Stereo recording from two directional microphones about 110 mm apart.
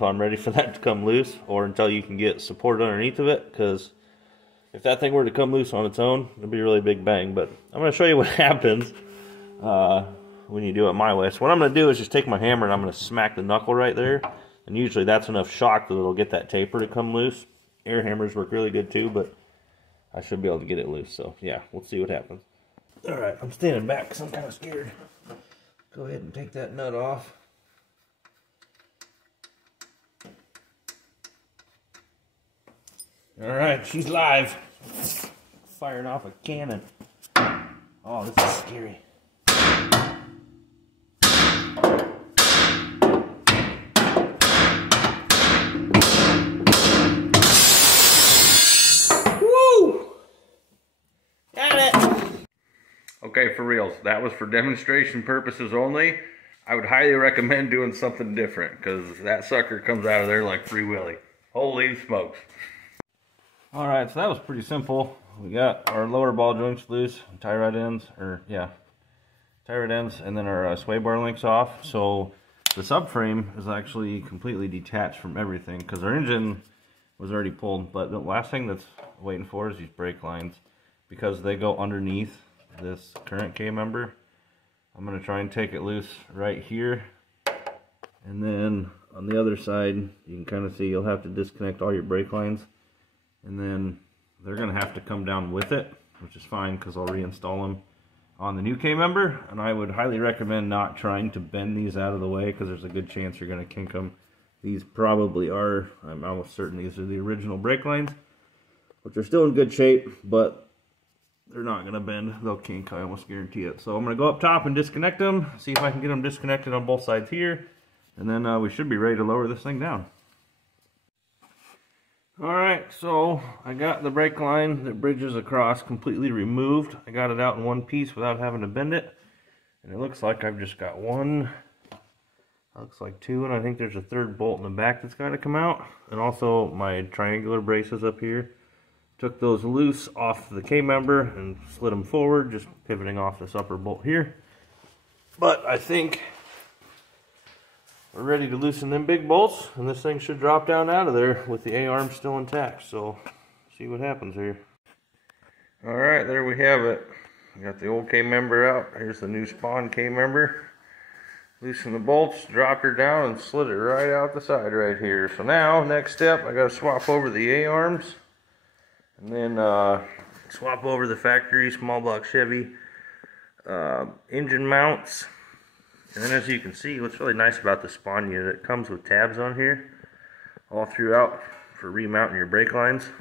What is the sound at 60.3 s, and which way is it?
Speech, centre (ahead or behind).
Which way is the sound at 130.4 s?
15° right (ahead or behind).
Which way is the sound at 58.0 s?
20° right (ahead or behind).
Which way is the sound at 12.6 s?
5° left (ahead or behind).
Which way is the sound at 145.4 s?
30° right (ahead or behind).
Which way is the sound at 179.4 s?
30° right (ahead or behind).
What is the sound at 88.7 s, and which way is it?
Speech, 10° left (ahead or behind).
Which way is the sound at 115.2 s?
20° left (ahead or behind).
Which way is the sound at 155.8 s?
10° right (ahead or behind).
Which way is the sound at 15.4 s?
10° right (ahead or behind).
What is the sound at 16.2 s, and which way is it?
Speech, 50° left (ahead or behind).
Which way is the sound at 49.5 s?
5° right (ahead or behind).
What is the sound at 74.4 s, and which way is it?
Speech, 10° left (ahead or behind).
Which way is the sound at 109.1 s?
30° left (ahead or behind).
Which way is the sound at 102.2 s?
15° left (ahead or behind).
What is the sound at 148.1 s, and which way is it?
Speech, 25° right (ahead or behind).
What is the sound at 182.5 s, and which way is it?
Speech, 40° left (ahead or behind).